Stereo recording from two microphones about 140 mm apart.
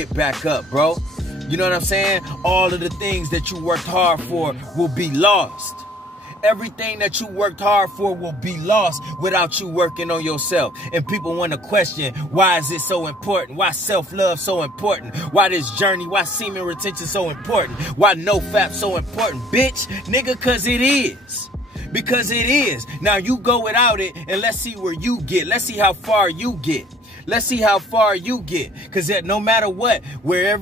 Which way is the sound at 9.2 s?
15° right (ahead or behind).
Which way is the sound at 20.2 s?
10° right (ahead or behind).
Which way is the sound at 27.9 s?
5° right (ahead or behind).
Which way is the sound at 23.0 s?
15° right (ahead or behind).